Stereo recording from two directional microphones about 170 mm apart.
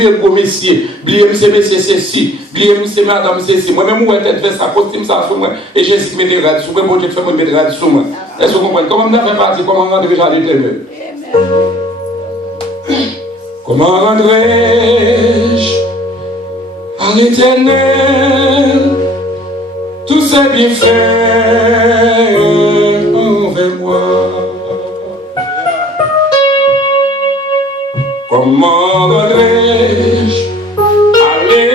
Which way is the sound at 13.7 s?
30° right (ahead or behind).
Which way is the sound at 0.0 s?
30° right (ahead or behind).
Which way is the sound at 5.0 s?
30° right (ahead or behind).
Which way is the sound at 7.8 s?
35° right (ahead or behind).